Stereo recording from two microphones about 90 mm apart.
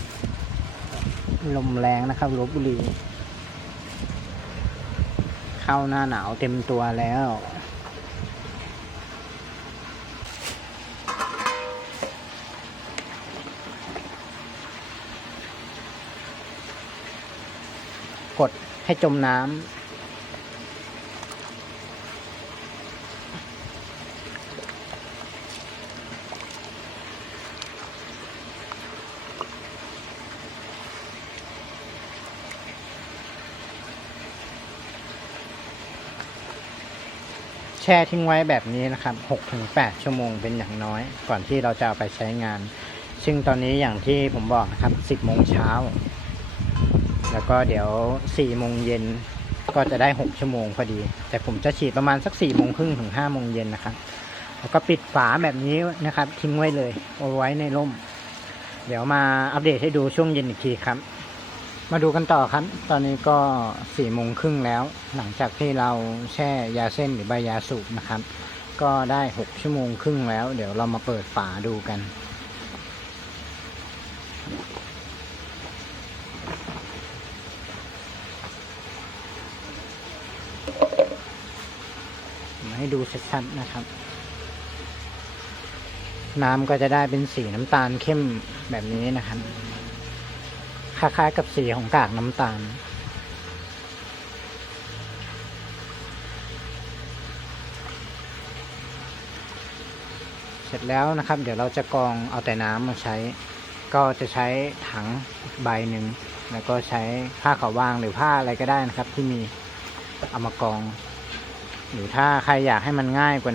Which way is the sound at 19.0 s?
10° left (ahead or behind).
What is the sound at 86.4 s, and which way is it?
A man's voice, 5° left (ahead or behind).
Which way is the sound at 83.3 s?
15° right (ahead or behind).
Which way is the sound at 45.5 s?
5° right (ahead or behind).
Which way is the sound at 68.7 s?
30° left (ahead or behind).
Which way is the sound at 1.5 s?
30° right (ahead or behind).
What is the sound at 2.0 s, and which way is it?
Speech, 20° right (ahead or behind).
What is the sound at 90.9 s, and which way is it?
Speech, 10° right (ahead or behind).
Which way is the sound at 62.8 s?
45° left (ahead or behind).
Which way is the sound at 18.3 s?
5° left (ahead or behind).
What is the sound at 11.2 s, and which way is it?
Music, centre (ahead or behind).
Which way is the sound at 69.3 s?
5° left (ahead or behind).